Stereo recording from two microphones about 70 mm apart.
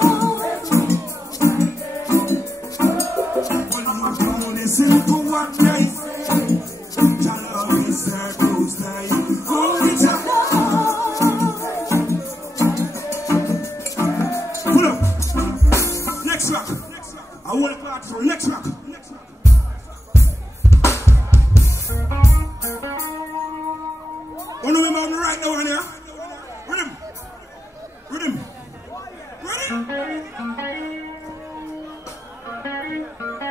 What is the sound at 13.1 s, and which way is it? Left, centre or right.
Music, left.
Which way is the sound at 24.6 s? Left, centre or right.
Left.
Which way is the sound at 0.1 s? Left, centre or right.
Left.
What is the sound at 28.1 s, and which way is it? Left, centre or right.
Chatter, left.